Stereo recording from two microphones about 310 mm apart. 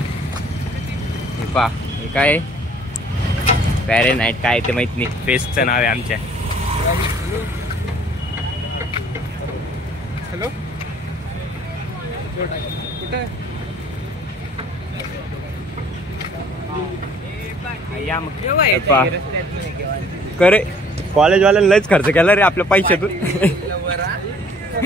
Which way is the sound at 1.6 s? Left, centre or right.
Centre.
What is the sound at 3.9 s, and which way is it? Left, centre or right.
Speech, centre.